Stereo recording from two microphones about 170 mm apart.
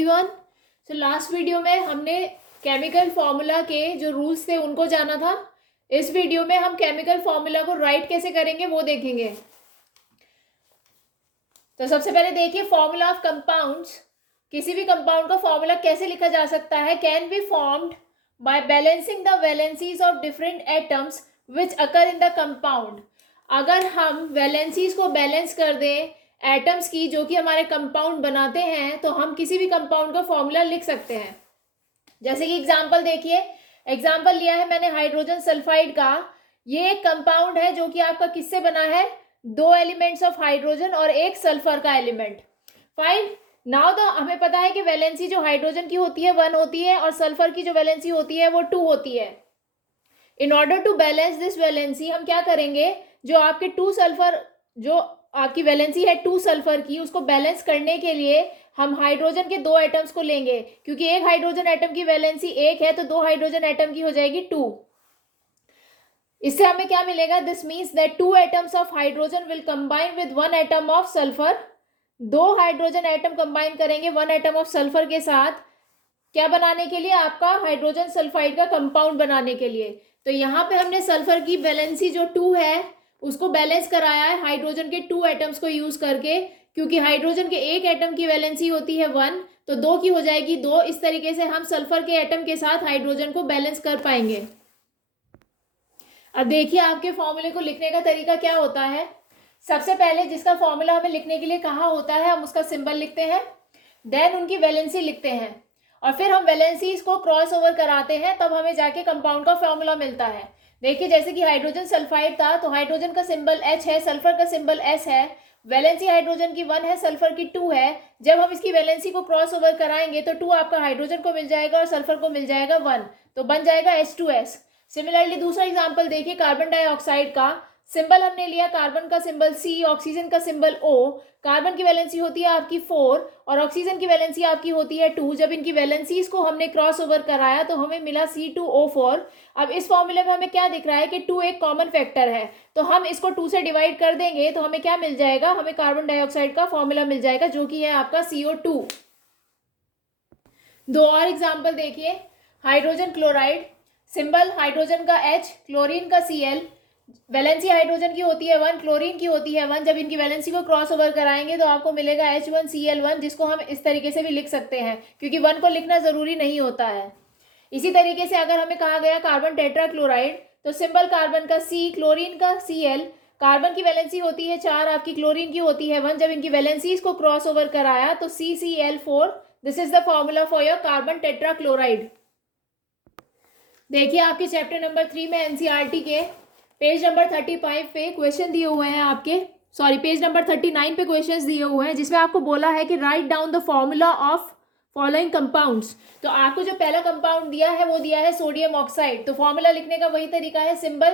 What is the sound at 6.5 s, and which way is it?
A woman's voice, 60° left (ahead or behind).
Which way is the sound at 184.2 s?
55° left (ahead or behind).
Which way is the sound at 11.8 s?
60° left (ahead or behind).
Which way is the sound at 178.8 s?
50° left (ahead or behind).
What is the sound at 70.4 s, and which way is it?
A woman's voice, 55° left (ahead or behind).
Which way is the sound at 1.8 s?
55° left (ahead or behind).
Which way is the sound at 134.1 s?
55° left (ahead or behind).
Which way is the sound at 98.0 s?
60° left (ahead or behind).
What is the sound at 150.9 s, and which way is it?
A woman's voice, 55° left (ahead or behind).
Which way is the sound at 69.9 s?
25° left (ahead or behind).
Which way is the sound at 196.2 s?
55° left (ahead or behind).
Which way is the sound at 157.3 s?
55° left (ahead or behind).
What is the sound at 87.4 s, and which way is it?
A woman's voice, 30° left (ahead or behind).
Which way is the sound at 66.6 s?
55° left (ahead or behind).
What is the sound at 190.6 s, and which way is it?
A woman's voice, 20° left (ahead or behind).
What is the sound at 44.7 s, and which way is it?
A woman's voice, 55° left (ahead or behind).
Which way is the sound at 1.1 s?
30° left (ahead or behind).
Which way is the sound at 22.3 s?
50° left (ahead or behind).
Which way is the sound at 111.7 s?
55° left (ahead or behind).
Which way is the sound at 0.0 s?
50° left (ahead or behind).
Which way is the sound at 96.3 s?
45° left (ahead or behind).